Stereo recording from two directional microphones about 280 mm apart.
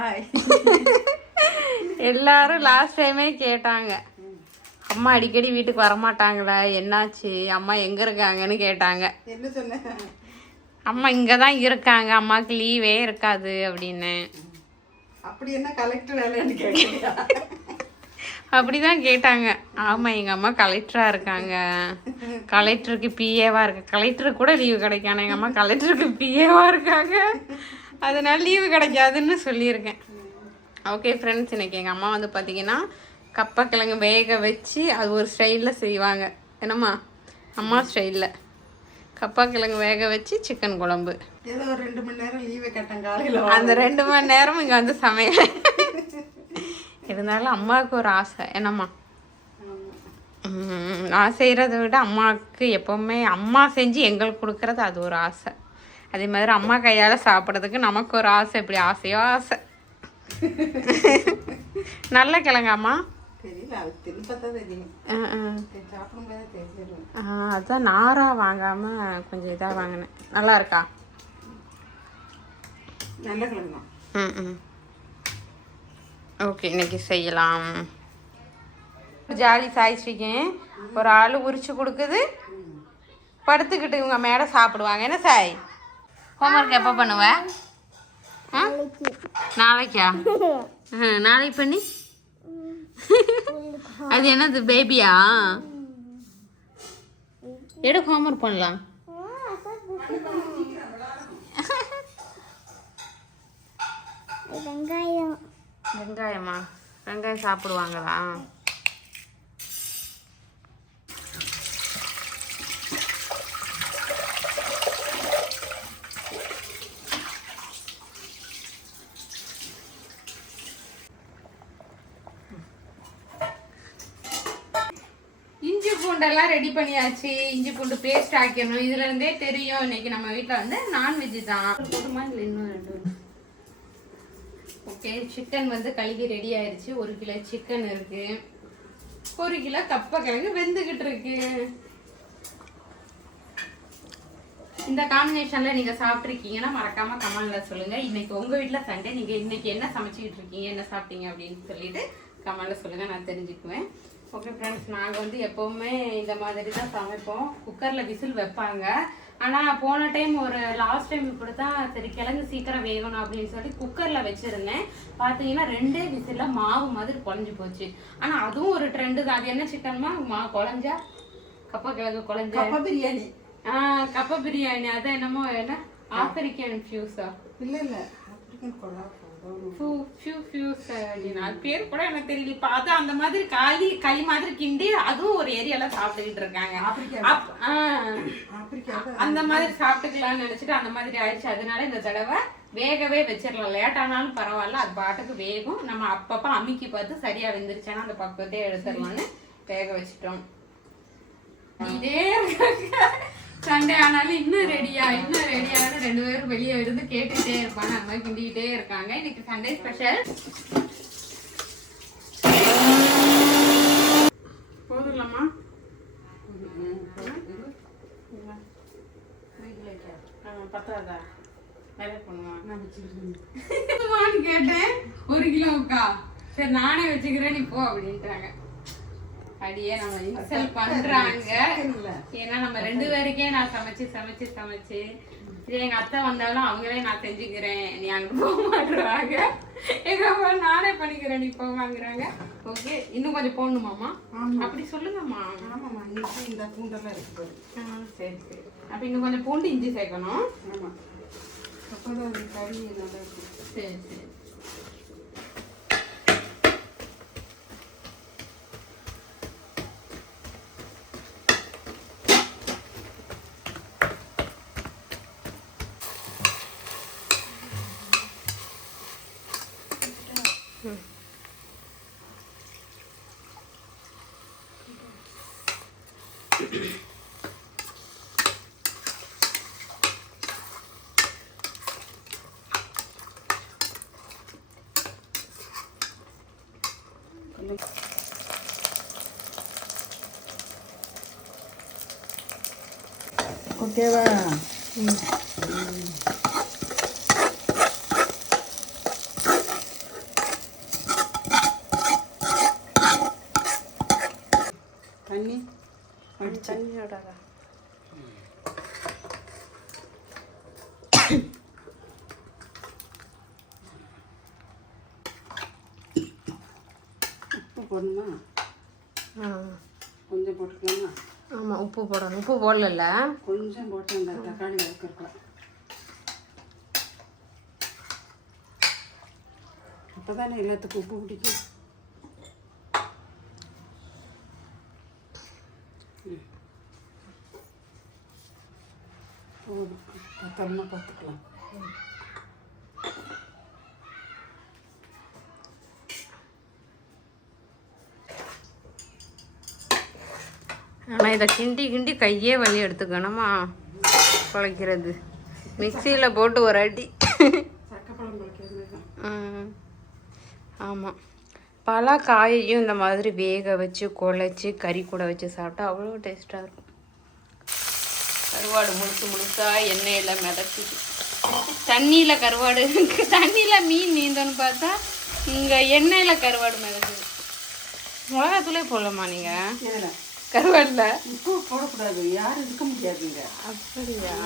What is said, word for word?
எல்லாரும் லாஸ்ட் டைமே கேட்டாங்க, அம்மா அடிக்கடி வீட்டுக்கு வரமாட்டாங்களா, என்னாச்சு, அம்மா எங்கே இருக்காங்கன்னு கேட்டாங்க. என்ன சொன்னேன்? அம்மா இங்கே தான் இருக்காங்க, அம்மாவுக்கு லீவே இருக்காது அப்படின்னு. அப்படி என்ன கலெக்டர் வேலைன்னு கேட்டீங்க? அப்படிதான் கேட்டாங்க. ஆமாம், எங்கள் அம்மா கலெக்டராக இருக்காங்க, கலெக்டருக்கு பிஏவாக இருக்கு. கலெக்டருக்கு கூட லீவு கிடைக்கானே, எங்கள் அம்மா கலெக்டருக்கு பிஏவாக இருக்காங்க, அதனால லீவு கிடைக்காதுன்னு சொல்லியிருக்கேன். ஓகே ஃப்ரெண்ட்ஸ், இன்றைக்கி எங்கள் அம்மா வந்து பார்த்திங்கன்னா கப்பக்கிழங்கு வேக வச்சு அது ஒரு ஸ்டைலில் செய்வாங்க. என்னம்மா? அம்மா ஸ்டைலில் கப்பாக்கிழங்கு வேக வச்சு சிக்கன் குழம்பு. ஏதோ ஒரு ரெண்டு மணி நேரம் லீவு கேட்டேன் காலையில், அந்த ரெண்டு மணி நேரம் இங்கே வந்து சமையல். இருந்தாலும் அம்மாவுக்கு ஒரு ஆசை. என்னம்மா? நான் செய்கிறத விட அம்மாவுக்கு எப்போவுமே அம்மா செஞ்சு எங்களுக்கு கொடுக்குறது அது ஒரு ஆசை. அதே மாதிரி அம்மா கையால் சாப்பிட்றதுக்கு நமக்கு ஒரு ஆசை. இப்படி ஆசையோ ஆசை. நல்ல கிழங்காம்மா? அதான் நாரா வாங்காம கொஞ்சம் இதாக வாங்கினேன். நல்லா இருக்கா? நல்ல கிழங்கு. ம் ம் ஓகே, இன்னைக்கு செய்யலாம். ஜாலி சாய்ச்சிருக்கேன். ஒரு ஆள் உரிச்சு கொடுக்குது, படுத்துக்கிட்டு இவங்க மேடை சாப்பிடுவாங்க. என்ன சாய், ஹோம்ஒர்க் எப்போ பண்ணுவ? நாளைக்கா? நாளைக்கு பண்ணி அது என்னது பேபியா? எடு, ஹோம்ஒர்க் பண்ணலாம். வெங்காயம் வெங்காயமா? வெங்காயம் சாப்பிடுவாங்களா? இஞ்சி பூண்டெல்லாம் ரெடி பண்ணியாச்சு. இஞ்சி பூண்டு பேஸ்ட் ஆக்கணும். இதுல இருந்தே தெரியும் இன்னைக்கு நம்ம வீட்டில் வந்து நான்வெஜ் தான். போதுமா இல்லை இன்னும் ரெண்டு? ஓகே, சிக்கன் வந்து கழுவி ரெடி ஆயிடுச்சு. ஒரு கிலோ சிக்கன் இருக்கு, ஒரு கிலோ கப்பக்கிழங்கு வெந்துகிட்டு இருக்கு. இந்த காம்பினேஷன்ல நீங்க சாப்பிட்ருக்கீங்கன்னா மறக்காம கமெண்ட்ல சொல்லுங்க. இன்னைக்கு உங்க வீட்டுல சண்டே, நீங்க இன்னைக்கு என்ன சமைச்சுக்கிட்டு இருக்கீங்க, என்ன சாப்பிட்டீங்க அப்படின்னு சொல்லிட்டு கமெண்ட்ல சொல்லுங்க, நான் தெரிஞ்சுக்குவேன். ஓகே ஃப்ரெண்ட்ஸ், நாங்கள் வந்து எப்போவுமே இந்த மாதிரி தான் சமைப்போம். குக்கரில் விசில் வைப்பாங்க. ஆனால் போன டைம் ஒரு லாஸ்ட் டைம் இப்படி தான், சரி கிழங்கு சீக்கிரம் வேகணும் அப்படின்னு சொல்லி குக்கரில் வச்சுருந்தேன். பார்த்தீங்கன்னா ரெண்டே விசிலில் மாவு மாதிரி குழஞ்சி போச்சு. ஆனால் அதுவும் ஒரு ட்ரெண்டு தான். அது என்ன சிக்கன்மா மா குழஞ்சா? கப்பா கிழங்கு குழஞ்சா? கப்பா பிரியாணி. ஆ, கப்பா பிரியாணி. அதான் என்னமோ என்ன ஆப்பிரிக்கன் ஃபியூஸா? இல்லை இல்லை, ஆப்பிரிக்கன் கொலா பேர் கூட எனக்கு தெரியல. பார்த்தா அந்த மாதிரி களி களி மாதிரி கிண்டி அதுவும் ஒரு ஏரியால சாப்பிட்டுக்கிட்டு இருக்காங்க. அந்த மாதிரி சாப்பிட்டுக்கலாம்னு நினைச்சிட்டு அந்த மாதிரி ஆயிடுச்சு. அதனால இந்த தடவை வேகவே வச்சிடலாம். லேட் ஆனாலும் பரவாயில்ல, அது பாட்டுக்கு வேகும். நம்ம அப்பப்ப அமுக்கி பார்த்து சரியா வெந்துருச்சானா அந்த பக்கத்தே எடுத்துடலாம்னு வேக வச்சுட்டோம். இதே சண்டே ஆனாலும் இன்னும் ரெடியா இன்னும் ரெடியானு ரெண்டு பேரும் வெளியே இருந்து கேட்டுக்கிட்டே இருப்பாங்க. அந்த மாதிரி கிண்டிக்கிட்டே இருக்காங்க. இன்னைக்கு சண்டே ஸ்பெஷல். போதும்லாமா? பத்தாதா? கேட்டேன் ஒரு கிலோக்கா. சரி நானே வச்சுக்கிறேன் நீ போ அப்படின்ட்டாங்க. அப்படியே நம்ம இன்சல்ட் பண்றாங்க. ஏன்னா நம்ம ரெண்டு பேருக்கே நான் சமைச்சு சமைச்சு சமைச்சு இதே எங்க அத்தை வந்தாலும் அவங்களே நான் செஞ்சுக்கிறேன் நீ அங்க போக மாட்டுறாங்க. எங்க அப்பா நானே பண்ணிக்கிறேன் நீ போவாங்கிறாங்க. ஓகே இன்னும் கொஞ்சம் போடணுமாம்மா? அப்படி சொல்லுங்கம்மா. ஆமாம்மா இன்னைக்கு இந்த பூண்டெல்லாம் இருக்கு. ஆ சரி சரி. அப்போ இன்னும் கொஞ்சம் பூண்டு இஞ்சி சேர்க்கணும். ஆமாம் அப்போதான் அது கறி நல்லா இருக்கும். சரி சரி. ஓகேவா? ம் தண்ணி தண்ணியோட உப்பு போடணுமா? கொஞ்சம் போட்டுக்கலாமா? ஆமாம் உப்பு போடணும். உப்பு போடல கொஞ்சம் போட்டு அந்த தக்காளி வறுக்கலாம். அப்போ தானே எல்லாத்துக்கும் உப்பு பிடிக்கும். போதும் பத்தரமா பார்த்துக்கலாம். ஆனால் இதை கிண்டி கிண்டி கையே வலி எடுத்துக்கணுமா குழைக்கிறது. மிக்சியில் போட்டு ஒரு அடி. ம் ஆமாம் பல காயையும் இந்த மாதிரி வேக வச்சு குழைச்சி கறி கூட வச்சு சாப்பிட்டா அவ்வளோ டேஸ்ட்டாக இருக்கும். கருவாடு முழுசு முழுசாக எண்ணெயில் மிதக்கி தண்ணியில் கருவாடு தண்ணியில் மீன் நீந்தோன்னு பார்த்தா இங்கே எண்ணெயில் கருவாடு மிதக்குது. மிளகாத்தூளே போடலாமா நீங்கள் கருவாடில்? உப்பு போடக்கூடாது. யாரும் இருக்க முடியாதுங்க. அப்படியா?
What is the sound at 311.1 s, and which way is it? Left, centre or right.
Cough, centre.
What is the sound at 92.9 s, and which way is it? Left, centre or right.
A woman's voice, centre.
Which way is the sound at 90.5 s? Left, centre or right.
Centre.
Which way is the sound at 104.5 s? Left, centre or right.
Centre.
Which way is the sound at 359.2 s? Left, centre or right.
Centre.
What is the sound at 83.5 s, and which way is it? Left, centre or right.
A woman's voice, centre.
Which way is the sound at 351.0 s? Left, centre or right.
Centre.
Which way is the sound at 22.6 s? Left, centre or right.
Centre.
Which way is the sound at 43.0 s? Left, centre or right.
Centre.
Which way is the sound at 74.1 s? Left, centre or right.
Centre.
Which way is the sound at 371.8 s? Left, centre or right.
Centre.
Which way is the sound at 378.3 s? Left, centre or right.
Centre.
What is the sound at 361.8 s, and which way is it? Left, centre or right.
A woman's voice, centre.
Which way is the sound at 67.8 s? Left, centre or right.
Centre.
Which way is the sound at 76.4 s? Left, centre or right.
Centre.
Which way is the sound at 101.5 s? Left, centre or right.
Centre.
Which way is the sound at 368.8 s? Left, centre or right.
Centre.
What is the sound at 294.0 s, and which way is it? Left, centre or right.
Stir, centre.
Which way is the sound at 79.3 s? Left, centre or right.
Centre.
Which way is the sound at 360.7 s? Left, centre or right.
Centre.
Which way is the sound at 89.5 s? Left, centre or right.
Centre.